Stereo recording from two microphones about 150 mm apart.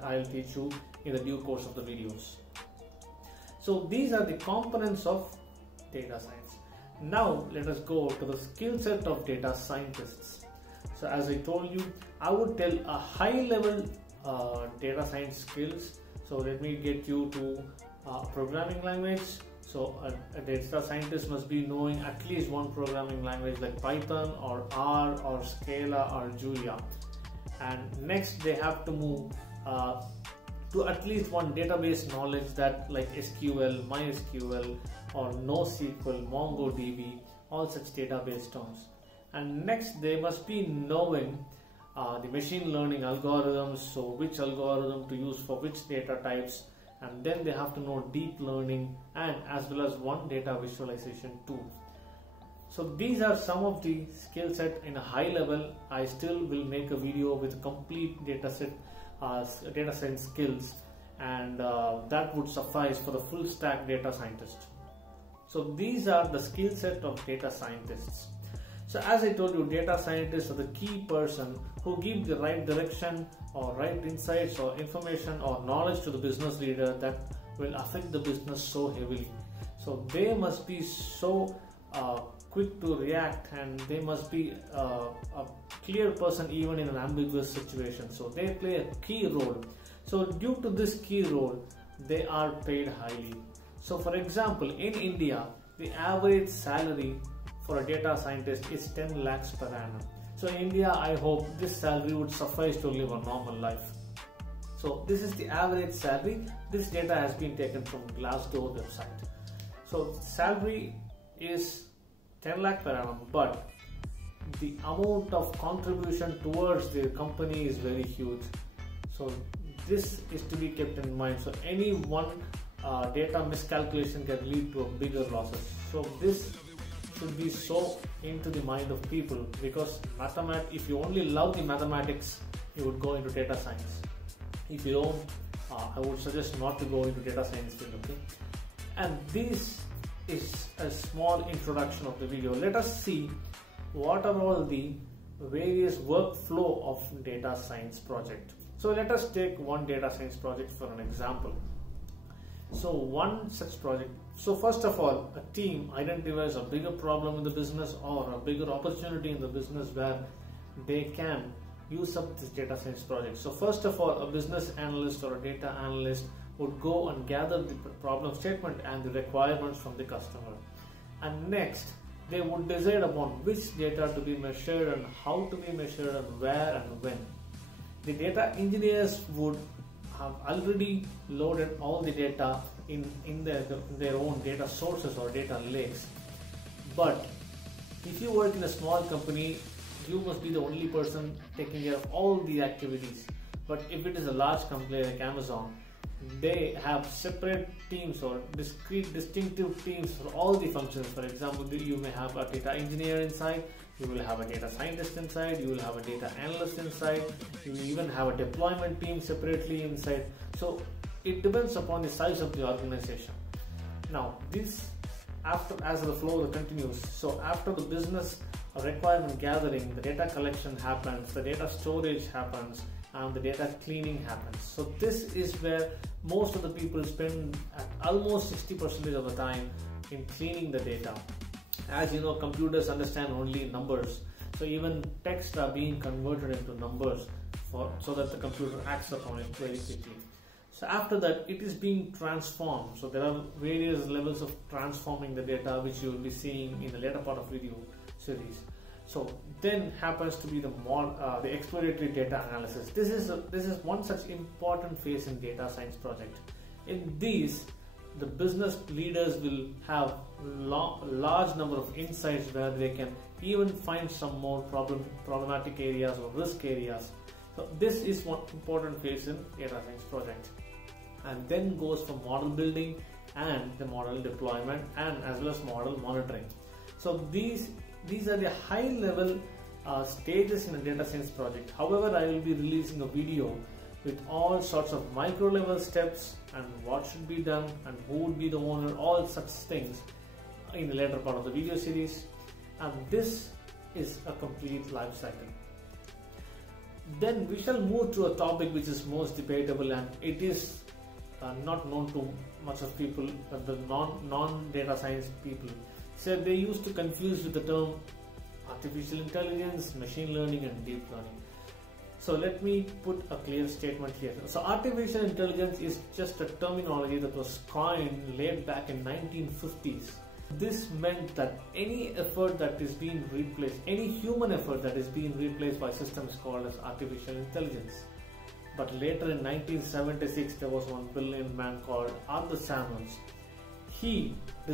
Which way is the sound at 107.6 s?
Centre (ahead or behind).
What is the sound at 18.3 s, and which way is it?
Speech, 15° right (ahead or behind).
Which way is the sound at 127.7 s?
Centre (ahead or behind).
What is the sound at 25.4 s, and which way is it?
Speech, 20° right (ahead or behind).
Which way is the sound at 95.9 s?
15° right (ahead or behind).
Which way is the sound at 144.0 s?
10° right (ahead or behind).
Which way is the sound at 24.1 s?
20° right (ahead or behind).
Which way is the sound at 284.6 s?
15° right (ahead or behind).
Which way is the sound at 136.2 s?
15° right (ahead or behind).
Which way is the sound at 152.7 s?
15° right (ahead or behind).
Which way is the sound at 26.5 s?
Centre (ahead or behind).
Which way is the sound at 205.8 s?
Centre (ahead or behind).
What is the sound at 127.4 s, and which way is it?
Speech, 10° right (ahead or behind).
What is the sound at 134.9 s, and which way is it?
Speech, 20° right (ahead or behind).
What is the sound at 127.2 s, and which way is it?
Speech, centre (ahead or behind).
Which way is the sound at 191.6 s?
Centre (ahead or behind).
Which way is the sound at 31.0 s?
15° right (ahead or behind).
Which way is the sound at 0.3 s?
15° right (ahead or behind).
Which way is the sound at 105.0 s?
15° right (ahead or behind).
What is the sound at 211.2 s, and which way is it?
Speech, 15° right (ahead or behind).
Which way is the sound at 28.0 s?
15° right (ahead or behind).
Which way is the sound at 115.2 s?
15° right (ahead or behind).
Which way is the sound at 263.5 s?
15° right (ahead or behind).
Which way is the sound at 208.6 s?
15° right (ahead or behind).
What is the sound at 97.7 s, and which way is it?
Speech, centre (ahead or behind).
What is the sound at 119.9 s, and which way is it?
Speech, 15° right (ahead or behind).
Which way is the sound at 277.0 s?
15° right (ahead or behind).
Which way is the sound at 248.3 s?
15° right (ahead or behind).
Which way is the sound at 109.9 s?
15° right (ahead or behind).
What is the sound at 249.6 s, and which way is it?
A man's voice, 15° right (ahead or behind).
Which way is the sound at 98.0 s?
15° right (ahead or behind).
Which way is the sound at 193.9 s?
10° right (ahead or behind).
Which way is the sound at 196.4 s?
15° right (ahead or behind).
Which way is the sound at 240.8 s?
15° right (ahead or behind).